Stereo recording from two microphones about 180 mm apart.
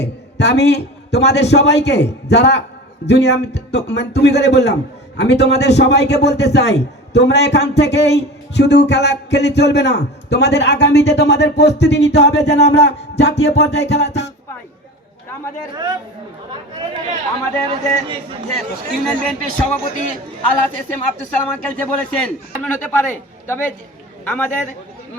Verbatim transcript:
তা আমি তোমাদের সবাইকে যারা জুনিয়র আমি মানে তুমি করে বললাম, আমি তোমাদের সবাইকে বলতে চাই তোমরা এখান থেকেই শুধু খেলা খেলে চলবে না, তোমাদের আগামীতে তোমাদের প্রস্তুতি নিতে হবে যেন আমরা জাতীয় পর্যায়ে খেলা চান্স পাই। আমাদের আমাদের যে ইউনিয়ন বিএনপির সভাপতি আলহাজ S M Abdul Salam uncle যে বলেছেন এমন হতে পারে, তবে আমাদের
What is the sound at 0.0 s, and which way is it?
A man's voice, 70° left (ahead or behind).